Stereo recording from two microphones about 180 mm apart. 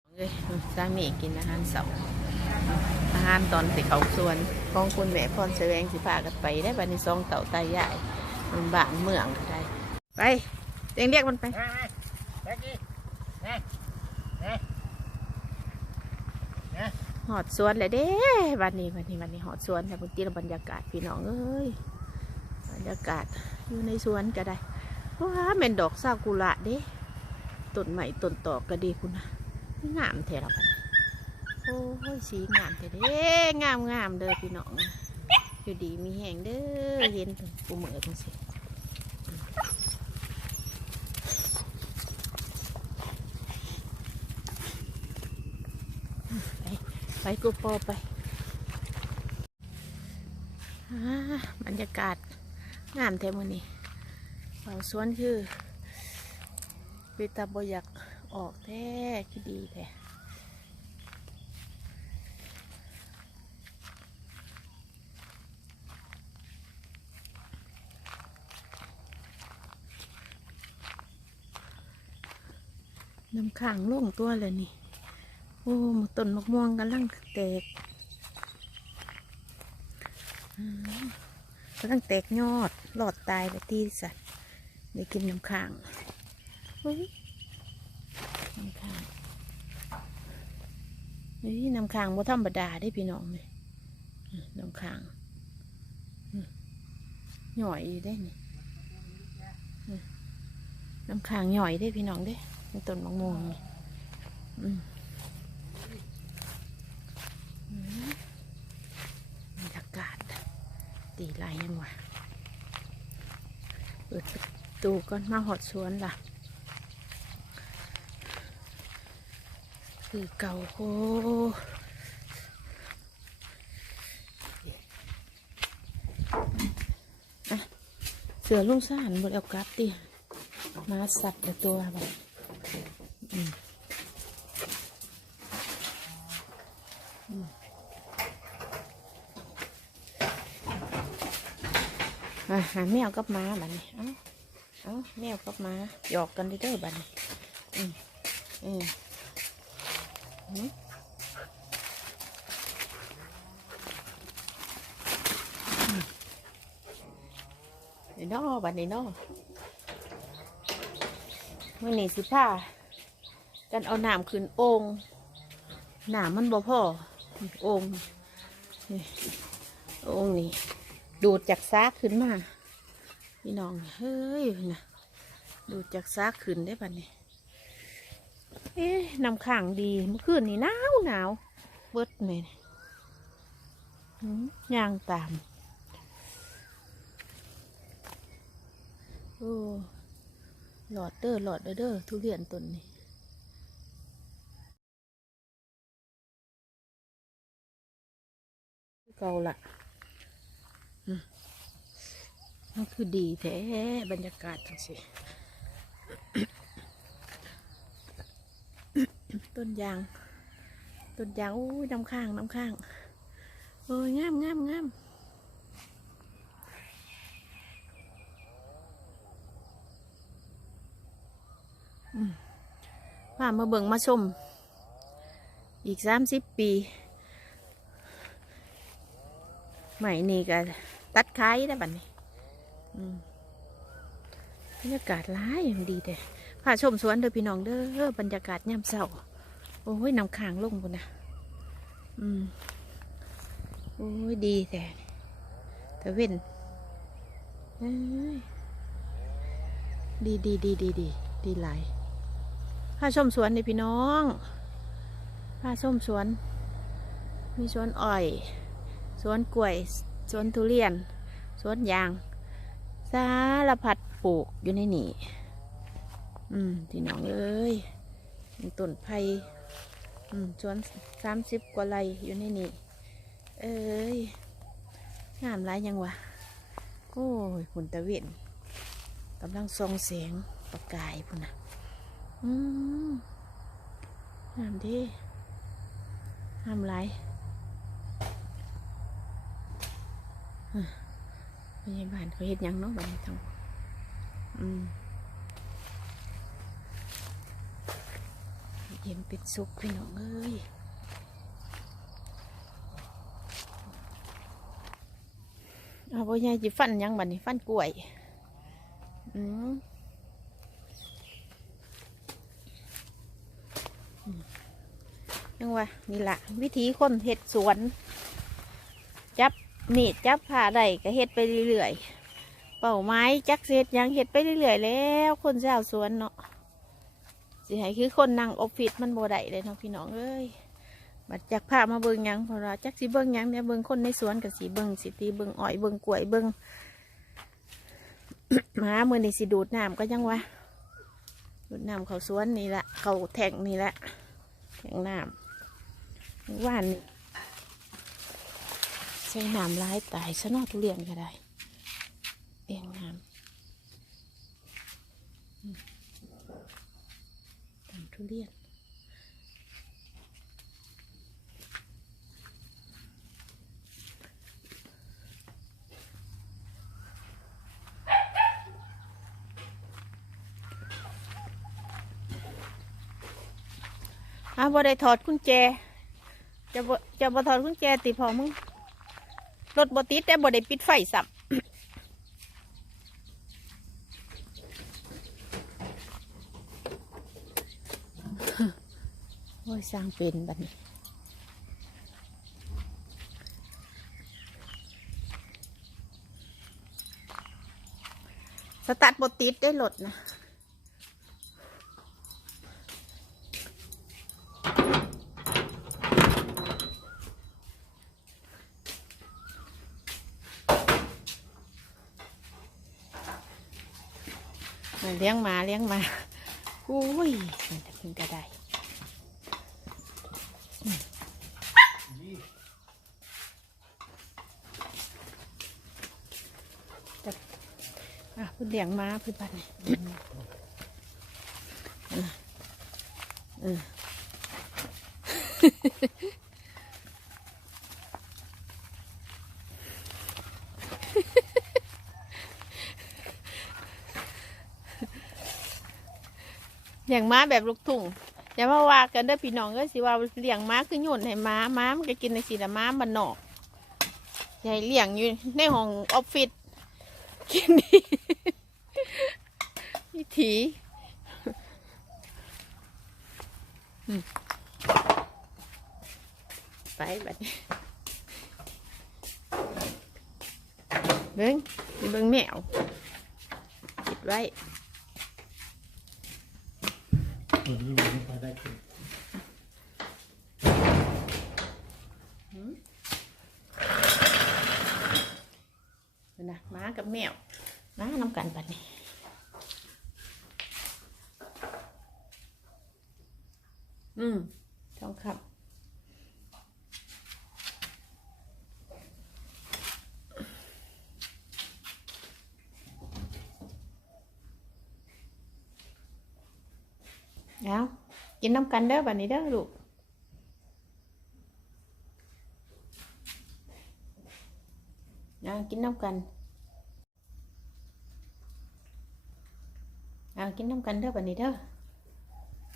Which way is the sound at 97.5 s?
10° right (ahead or behind).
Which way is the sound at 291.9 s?
Centre (ahead or behind).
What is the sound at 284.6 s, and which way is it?
Speech, centre (ahead or behind).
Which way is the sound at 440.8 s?
5° left (ahead or behind).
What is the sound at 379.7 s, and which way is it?
Speech, 10° left (ahead or behind).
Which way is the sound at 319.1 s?
5° left (ahead or behind).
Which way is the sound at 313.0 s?
5° left (ahead or behind).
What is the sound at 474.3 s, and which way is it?
Speech, 5° left (ahead or behind).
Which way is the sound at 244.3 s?
Centre (ahead or behind).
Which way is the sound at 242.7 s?
10° right (ahead or behind).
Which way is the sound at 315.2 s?
Centre (ahead or behind).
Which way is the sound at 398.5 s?
15° left (ahead or behind).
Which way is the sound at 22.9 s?
Centre (ahead or behind).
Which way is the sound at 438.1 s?
10° left (ahead or behind).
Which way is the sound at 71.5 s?
5° right (ahead or behind).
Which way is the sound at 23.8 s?
Centre (ahead or behind).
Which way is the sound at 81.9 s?
15° left (ahead or behind).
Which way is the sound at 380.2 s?
10° left (ahead or behind).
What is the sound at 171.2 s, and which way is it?
Speech, 20° right (ahead or behind).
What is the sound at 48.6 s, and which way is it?
Vehicle, centre (ahead or behind).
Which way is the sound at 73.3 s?
20° left (ahead or behind).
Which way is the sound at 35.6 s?
Centre (ahead or behind).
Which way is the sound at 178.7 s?
Centre (ahead or behind).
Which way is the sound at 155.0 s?
10° right (ahead or behind).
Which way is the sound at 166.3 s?
5° left (ahead or behind).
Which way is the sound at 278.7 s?
Centre (ahead or behind).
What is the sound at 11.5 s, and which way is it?
Speech, 10° right (ahead or behind).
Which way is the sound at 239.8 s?
5° left (ahead or behind).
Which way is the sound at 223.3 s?
Centre (ahead or behind).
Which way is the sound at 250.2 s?
Centre (ahead or behind).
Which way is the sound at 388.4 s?
25° left (ahead or behind).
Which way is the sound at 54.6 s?
Centre (ahead or behind).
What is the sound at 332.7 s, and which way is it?
Speech, 10° left (ahead or behind).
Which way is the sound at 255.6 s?
5° left (ahead or behind).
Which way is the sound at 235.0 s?
5° left (ahead or behind).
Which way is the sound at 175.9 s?
Centre (ahead or behind).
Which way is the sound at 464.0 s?
Centre (ahead or behind).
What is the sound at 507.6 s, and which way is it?
A woman's voice, 5° left (ahead or behind).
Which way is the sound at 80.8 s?
10° right (ahead or behind).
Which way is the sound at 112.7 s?
10° right (ahead or behind).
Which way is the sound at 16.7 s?
Centre (ahead or behind).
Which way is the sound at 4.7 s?
20° left (ahead or behind).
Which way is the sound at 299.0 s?
Centre (ahead or behind).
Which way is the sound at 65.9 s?
5° right (ahead or behind).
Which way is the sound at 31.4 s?
Centre (ahead or behind).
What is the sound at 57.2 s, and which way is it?
Speech, centre (ahead or behind).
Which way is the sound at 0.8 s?
5° left (ahead or behind).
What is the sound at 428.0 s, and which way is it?
Speech, 5° right (ahead or behind).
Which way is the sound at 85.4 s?
10° left (ahead or behind).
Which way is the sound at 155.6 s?
10° left (ahead or behind).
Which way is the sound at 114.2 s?
15° right (ahead or behind).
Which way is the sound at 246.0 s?
Centre (ahead or behind).